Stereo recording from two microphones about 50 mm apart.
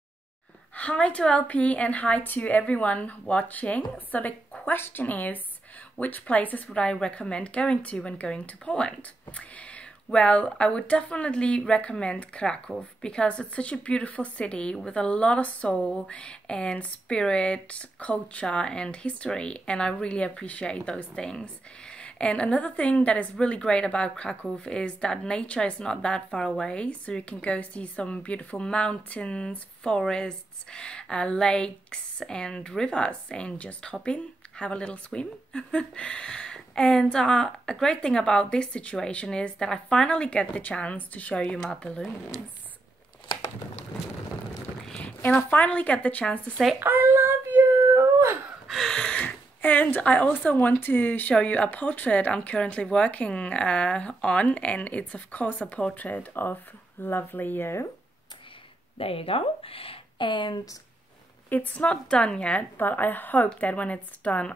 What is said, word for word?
Hi to L P and hi to everyone watching. So the question is, which places would I recommend going to when going to Poland? Well, I would definitely recommend Kraków because it's such a beautiful city with a lot of soul and spirit, culture and history, and I really appreciate those things. And another thing that is really great about Kraków is that nature is not that far away, so you can go see some beautiful mountains, forests, uh, lakes and rivers and just hop in, have a little swim. And uh, a great thing about this situation is that I finally get the chance to show you my balloons. And I finally get the chance to say, I love you! And I also want to show you a portrait I'm currently working uh, on, and it's of course a portrait of lovely you. There you go. And it's not done yet, but I hope that when it's done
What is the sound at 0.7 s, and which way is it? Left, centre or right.
Speech, left.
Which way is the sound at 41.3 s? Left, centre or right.
Left.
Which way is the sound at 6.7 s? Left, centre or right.
Centre.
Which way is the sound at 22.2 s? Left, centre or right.
Left.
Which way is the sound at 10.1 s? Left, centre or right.
Left.